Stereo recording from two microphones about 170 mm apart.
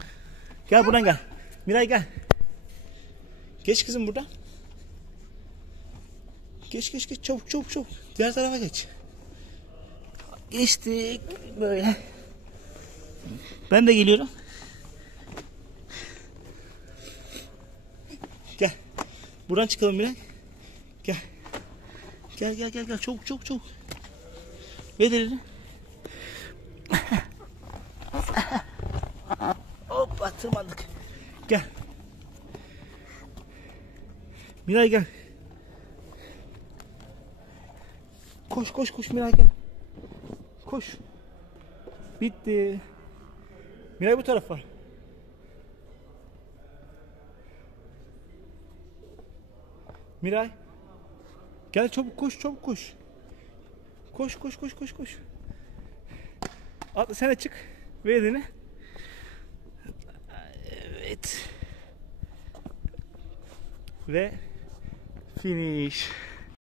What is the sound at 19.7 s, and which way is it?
Speech, 55° right (ahead or behind).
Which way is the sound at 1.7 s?
50° right (ahead or behind).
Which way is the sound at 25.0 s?
35° right (ahead or behind).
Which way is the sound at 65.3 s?
20° right (ahead or behind).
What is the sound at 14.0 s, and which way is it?
Speech, 40° right (ahead or behind).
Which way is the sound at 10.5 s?
65° right (ahead or behind).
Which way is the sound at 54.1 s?
45° right (ahead or behind).